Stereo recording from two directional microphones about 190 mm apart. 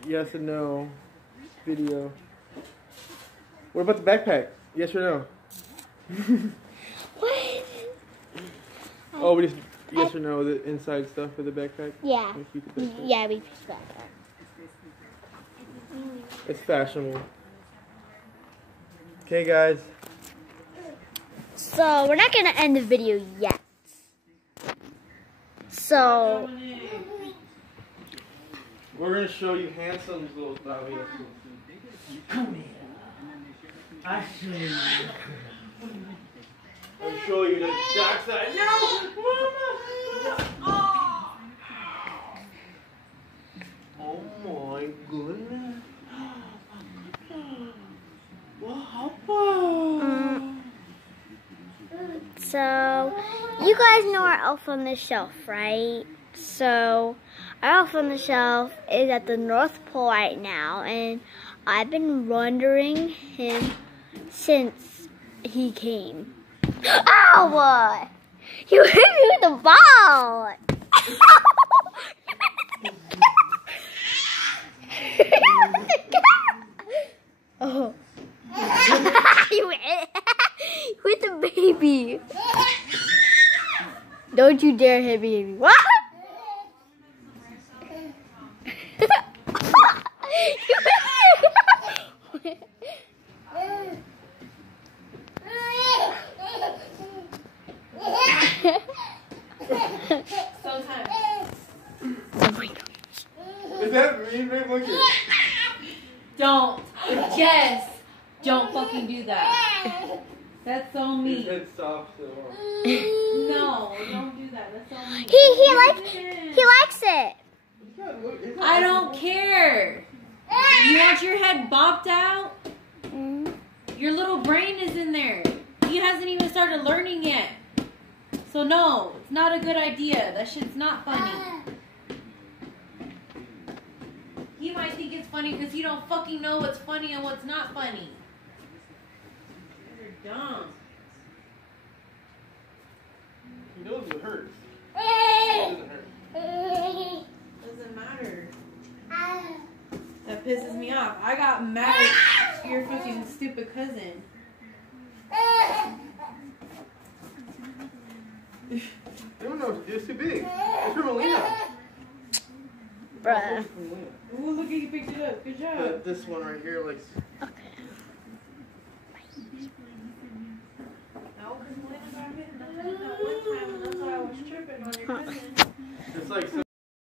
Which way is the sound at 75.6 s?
15° right (ahead or behind).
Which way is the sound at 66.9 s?
5° left (ahead or behind).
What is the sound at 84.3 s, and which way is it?
Speech, 10° right (ahead or behind).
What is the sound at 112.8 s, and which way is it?
Music, 5° right (ahead or behind).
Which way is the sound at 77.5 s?
5° right (ahead or behind).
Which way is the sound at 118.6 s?
30° right (ahead or behind).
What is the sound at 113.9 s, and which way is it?
A child's voice, 5° right (ahead or behind).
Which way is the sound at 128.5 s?
35° right (ahead or behind).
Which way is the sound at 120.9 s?
35° right (ahead or behind).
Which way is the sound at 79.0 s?
Centre (ahead or behind).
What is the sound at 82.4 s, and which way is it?
Baby laughter, 20° right (ahead or behind).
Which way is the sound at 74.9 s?
5° left (ahead or behind).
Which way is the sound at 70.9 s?
30° left (ahead or behind).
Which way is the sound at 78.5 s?
20° right (ahead or behind).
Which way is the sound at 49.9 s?
15° right (ahead or behind).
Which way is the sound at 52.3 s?
10° right (ahead or behind).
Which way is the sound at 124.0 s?
35° right (ahead or behind).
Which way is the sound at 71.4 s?
Centre (ahead or behind).